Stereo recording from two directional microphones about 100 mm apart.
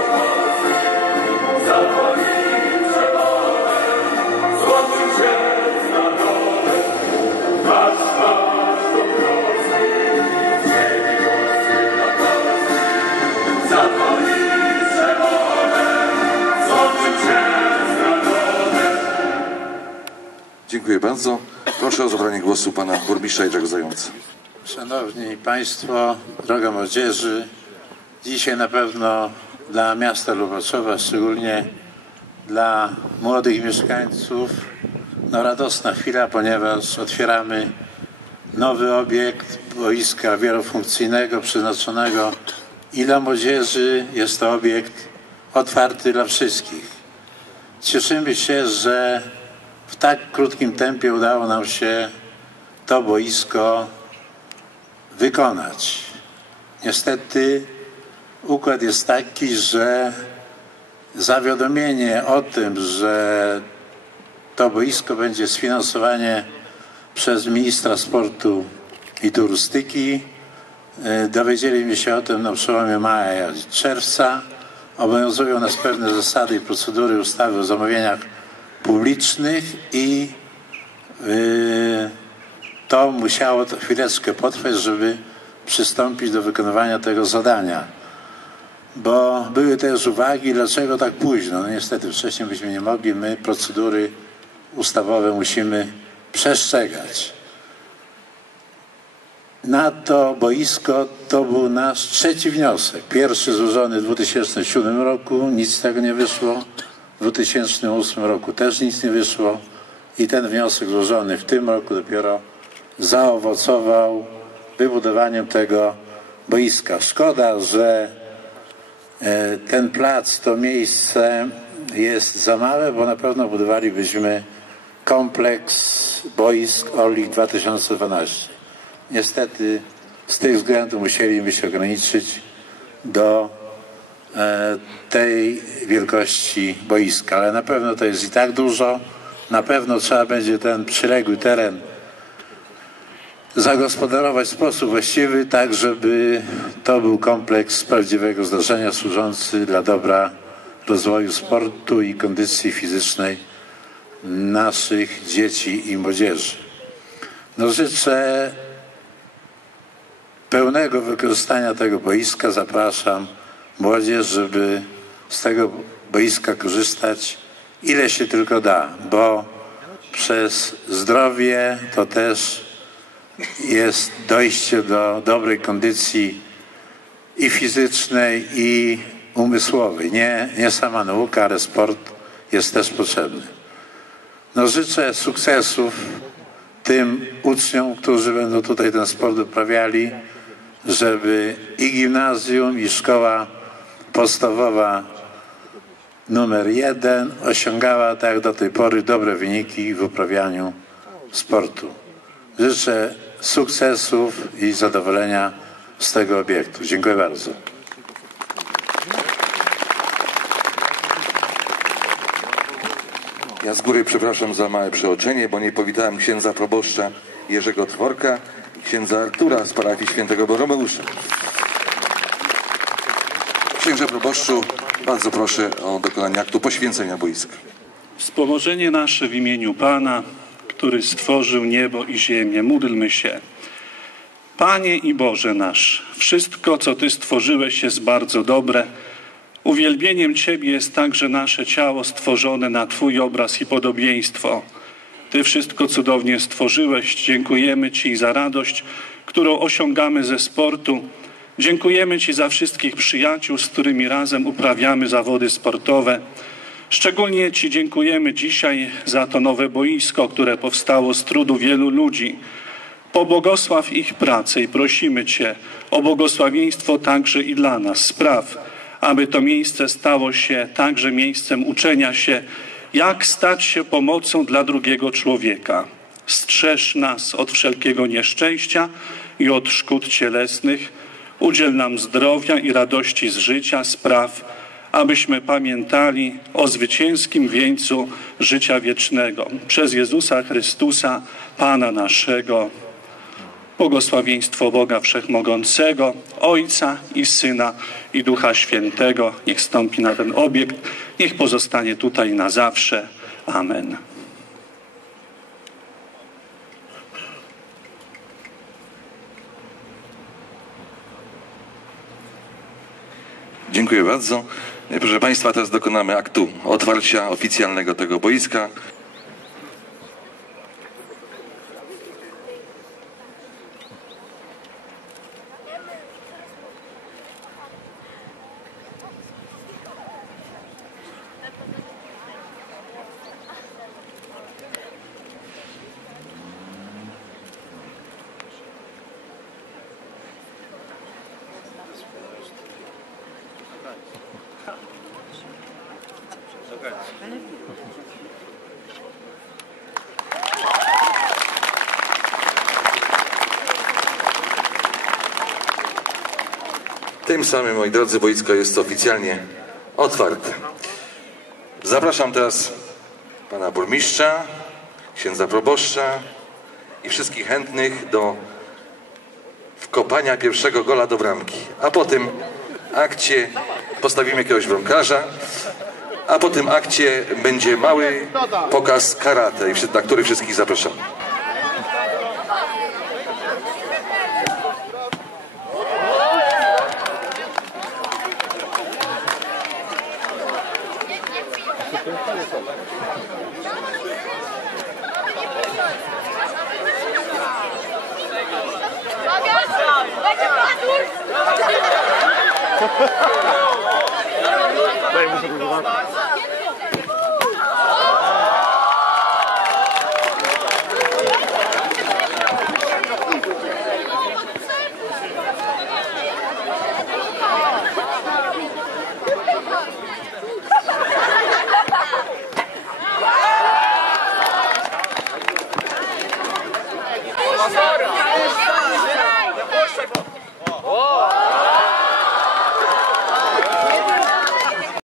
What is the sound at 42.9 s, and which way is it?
A man's voice, 5° left (ahead or behind).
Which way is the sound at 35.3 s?
10° left (ahead or behind).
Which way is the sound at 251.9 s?
20° left (ahead or behind).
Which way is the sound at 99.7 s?
10° right (ahead or behind).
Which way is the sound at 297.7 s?
15° left (ahead or behind).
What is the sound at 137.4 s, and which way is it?
A man's voice, 10° right (ahead or behind).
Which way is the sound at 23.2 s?
10° left (ahead or behind).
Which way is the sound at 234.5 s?
15° left (ahead or behind).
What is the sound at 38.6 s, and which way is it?
A man's voice, 10° left (ahead or behind).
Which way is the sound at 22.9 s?
15° left (ahead or behind).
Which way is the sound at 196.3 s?
10° left (ahead or behind).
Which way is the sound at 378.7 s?
10° left (ahead or behind).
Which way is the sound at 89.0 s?
5° left (ahead or behind).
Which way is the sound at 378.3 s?
15° right (ahead or behind).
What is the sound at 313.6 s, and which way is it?
A man's voice, 15° left (ahead or behind).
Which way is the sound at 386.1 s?
15° left (ahead or behind).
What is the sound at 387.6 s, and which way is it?
Run, 15° left (ahead or behind).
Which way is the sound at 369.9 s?
10° left (ahead or behind).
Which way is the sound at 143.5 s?
5° left (ahead or behind).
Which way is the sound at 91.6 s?
5° left (ahead or behind).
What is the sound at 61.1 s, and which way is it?
A man's voice, 5° left (ahead or behind).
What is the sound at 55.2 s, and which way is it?
A man's voice, 5° left (ahead or behind).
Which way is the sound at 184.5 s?
10° left (ahead or behind).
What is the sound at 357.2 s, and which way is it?
Speech, 15° left (ahead or behind).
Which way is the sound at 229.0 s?
15° left (ahead or behind).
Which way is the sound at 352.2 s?
50° left (ahead or behind).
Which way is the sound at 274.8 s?
20° left (ahead or behind).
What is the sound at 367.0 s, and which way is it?
A man's voice, 10° left (ahead or behind).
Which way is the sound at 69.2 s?
5° left (ahead or behind).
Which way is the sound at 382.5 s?
20° right (ahead or behind).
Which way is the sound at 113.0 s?
15° right (ahead or behind).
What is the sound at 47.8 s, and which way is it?
A man's voice, 5° left (ahead or behind).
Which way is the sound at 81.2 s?
5° left (ahead or behind).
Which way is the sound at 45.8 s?
5° left (ahead or behind).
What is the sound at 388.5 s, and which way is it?
Run, 20° right (ahead or behind).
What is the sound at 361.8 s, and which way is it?
A man's voice, 10° left (ahead or behind).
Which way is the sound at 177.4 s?
10° left (ahead or behind).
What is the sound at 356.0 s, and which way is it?
Run, 20° right (ahead or behind).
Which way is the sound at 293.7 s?
15° left (ahead or behind).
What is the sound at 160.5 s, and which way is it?
A man's voice, 10° left (ahead or behind).